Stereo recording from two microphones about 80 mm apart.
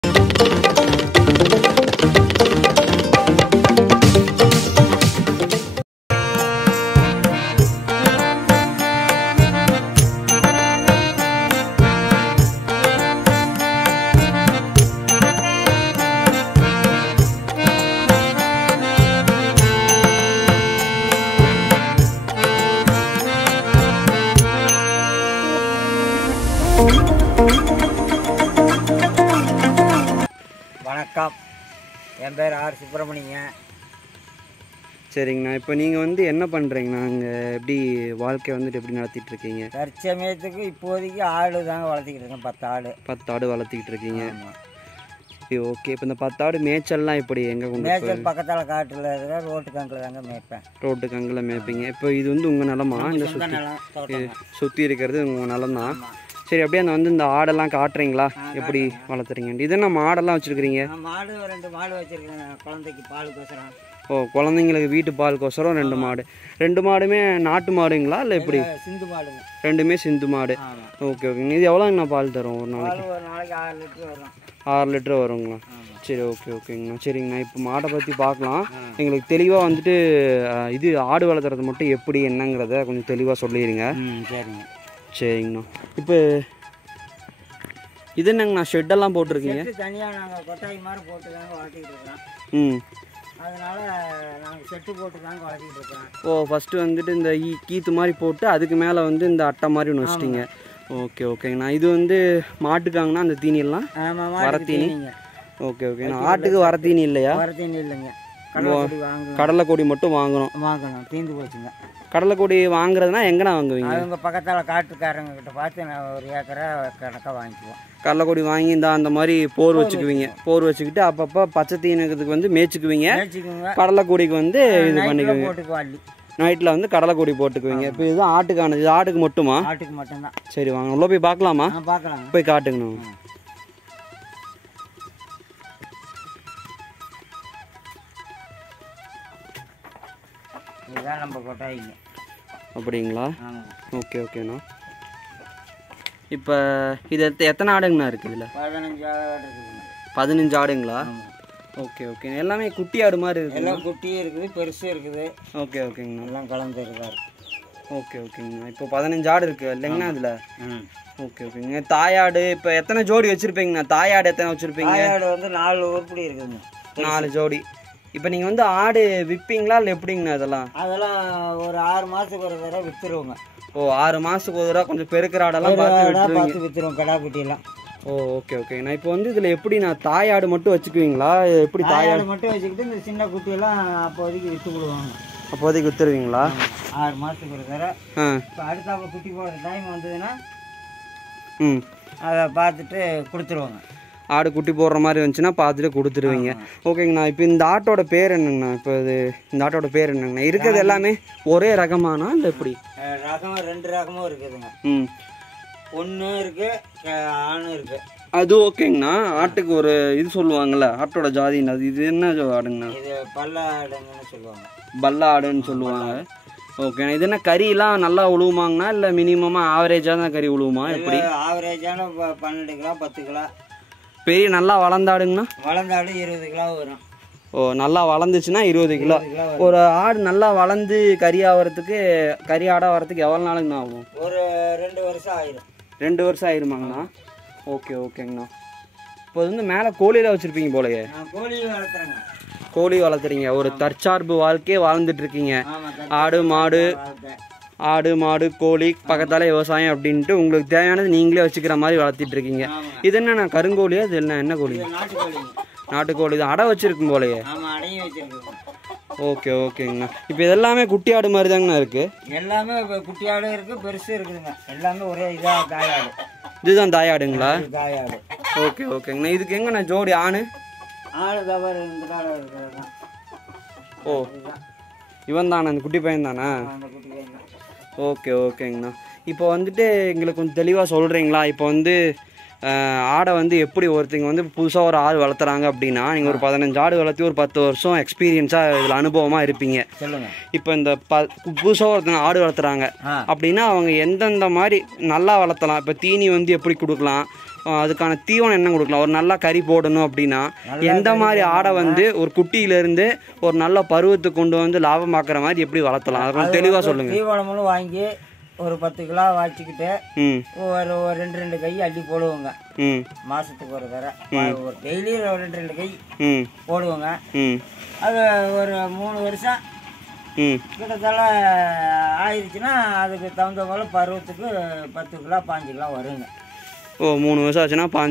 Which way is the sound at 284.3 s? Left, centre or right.
Right.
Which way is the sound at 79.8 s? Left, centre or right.
Centre.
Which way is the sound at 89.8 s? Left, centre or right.
Left.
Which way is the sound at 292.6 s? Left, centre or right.
Right.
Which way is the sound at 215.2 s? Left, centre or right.
Right.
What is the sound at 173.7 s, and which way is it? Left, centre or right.
Speech, centre.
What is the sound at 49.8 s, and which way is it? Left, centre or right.
Speech, centre.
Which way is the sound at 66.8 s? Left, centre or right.
Centre.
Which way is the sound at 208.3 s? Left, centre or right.
Centre.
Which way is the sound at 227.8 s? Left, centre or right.
Left.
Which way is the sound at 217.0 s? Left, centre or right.
Centre.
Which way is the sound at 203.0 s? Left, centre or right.
Right.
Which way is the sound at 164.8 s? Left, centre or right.
Right.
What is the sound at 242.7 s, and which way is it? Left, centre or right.
Speech, centre.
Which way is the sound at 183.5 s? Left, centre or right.
Left.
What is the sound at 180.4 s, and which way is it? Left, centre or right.
Speech, right.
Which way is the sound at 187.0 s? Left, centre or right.
Centre.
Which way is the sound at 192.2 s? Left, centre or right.
Centre.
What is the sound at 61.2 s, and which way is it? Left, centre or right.
Speech, right.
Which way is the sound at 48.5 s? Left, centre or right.
Right.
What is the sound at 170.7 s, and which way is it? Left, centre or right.
Speech, left.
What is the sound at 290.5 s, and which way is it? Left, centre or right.
Speech, right.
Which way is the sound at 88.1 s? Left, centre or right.
Centre.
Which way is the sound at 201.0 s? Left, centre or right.
Right.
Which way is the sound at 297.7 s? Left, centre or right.
Right.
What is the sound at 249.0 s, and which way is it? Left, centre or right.
Speech, centre.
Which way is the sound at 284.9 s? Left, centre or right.
Right.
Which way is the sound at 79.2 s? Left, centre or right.
Right.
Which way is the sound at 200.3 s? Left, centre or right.
Right.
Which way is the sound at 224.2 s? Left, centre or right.
Right.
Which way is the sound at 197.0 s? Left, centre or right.
Right.